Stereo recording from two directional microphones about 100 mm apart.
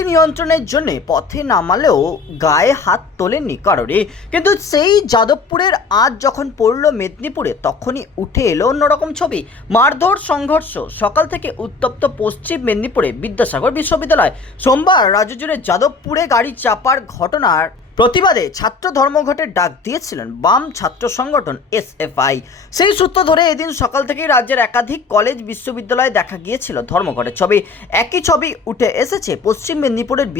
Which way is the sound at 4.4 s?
25° left (ahead or behind).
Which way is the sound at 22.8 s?
60° left (ahead or behind).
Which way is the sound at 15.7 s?
35° left (ahead or behind).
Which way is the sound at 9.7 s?
25° left (ahead or behind).